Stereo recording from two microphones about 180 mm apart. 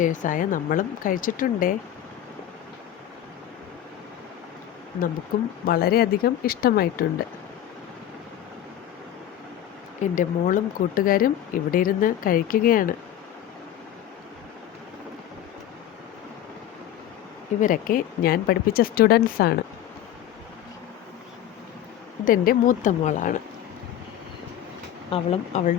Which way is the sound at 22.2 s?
50° left (ahead or behind).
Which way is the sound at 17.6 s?
50° left (ahead or behind).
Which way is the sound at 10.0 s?
45° left (ahead or behind).